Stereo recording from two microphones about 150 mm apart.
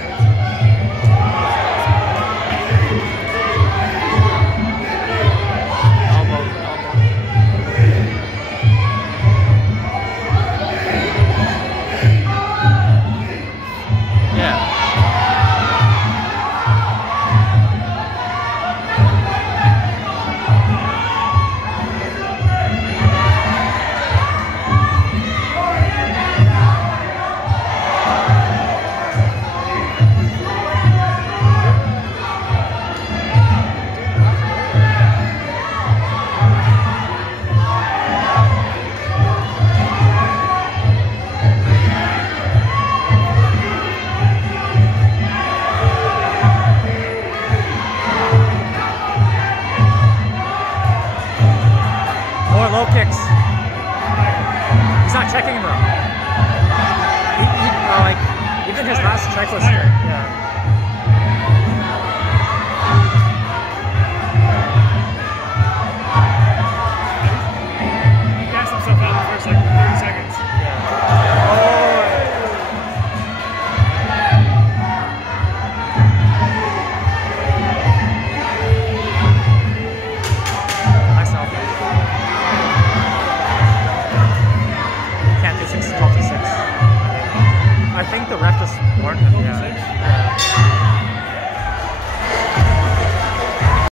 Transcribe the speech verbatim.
Low kicks. He's not checking them. He, he, uh, like even his last check was straight. Yeah. He gassed himself out in the first like thirty seconds. Yeah. Oh. I think the ref just warned him. Yeah.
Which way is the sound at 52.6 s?
15° right (ahead or behind).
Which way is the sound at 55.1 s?
15° right (ahead or behind).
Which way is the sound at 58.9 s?
20° right (ahead or behind).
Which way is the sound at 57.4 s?
25° right (ahead or behind).